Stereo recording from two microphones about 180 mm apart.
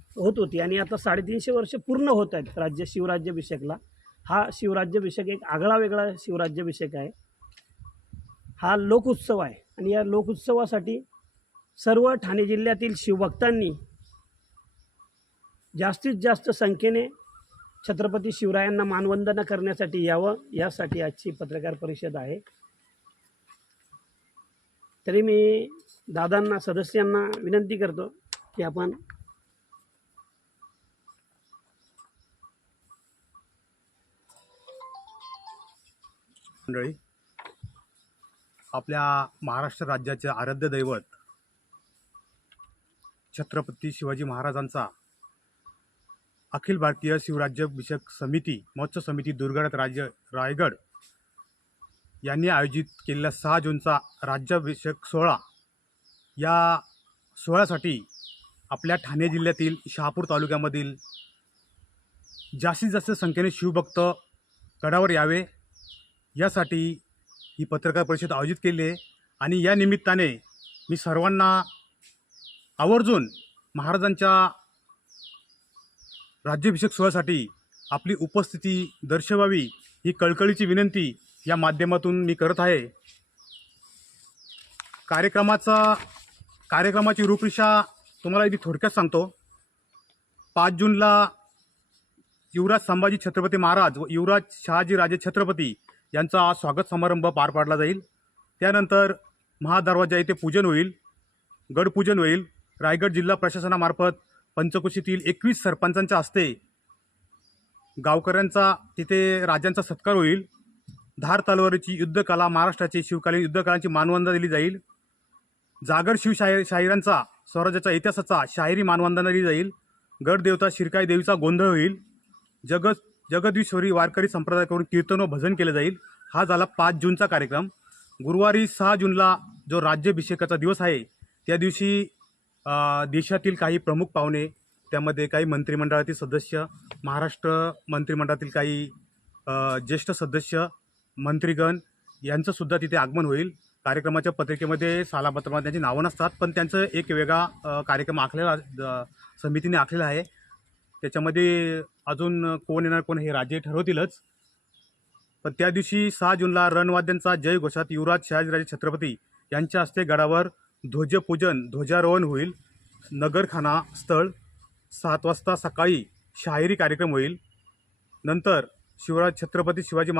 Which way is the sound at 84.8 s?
10° left (ahead or behind).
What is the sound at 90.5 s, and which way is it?
Speech, 10° left (ahead or behind).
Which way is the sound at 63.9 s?
10° left (ahead or behind).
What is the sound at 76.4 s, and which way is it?
Speech, 10° left (ahead or behind).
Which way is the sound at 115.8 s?
10° left (ahead or behind).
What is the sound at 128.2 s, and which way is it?
Speech, 10° left (ahead or behind).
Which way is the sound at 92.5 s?
10° left (ahead or behind).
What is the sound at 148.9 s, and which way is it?
A man's voice, 10° left (ahead or behind).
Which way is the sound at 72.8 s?
10° left (ahead or behind).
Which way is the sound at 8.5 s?
20° right (ahead or behind).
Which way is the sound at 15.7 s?
20° right (ahead or behind).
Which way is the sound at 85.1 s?
10° left (ahead or behind).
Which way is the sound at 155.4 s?
10° left (ahead or behind).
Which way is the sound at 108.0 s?
10° left (ahead or behind).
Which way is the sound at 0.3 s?
25° right (ahead or behind).